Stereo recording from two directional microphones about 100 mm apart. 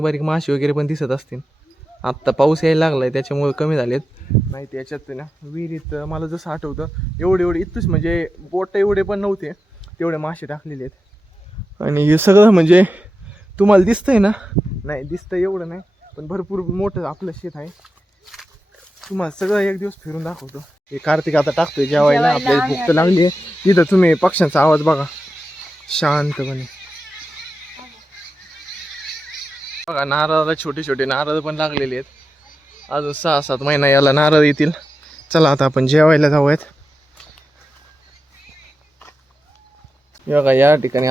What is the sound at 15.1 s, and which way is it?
Speech, centre (ahead or behind).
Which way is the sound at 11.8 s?
25° right (ahead or behind).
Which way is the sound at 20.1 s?
Centre (ahead or behind).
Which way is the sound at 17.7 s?
5° right (ahead or behind).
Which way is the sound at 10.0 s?
15° left (ahead or behind).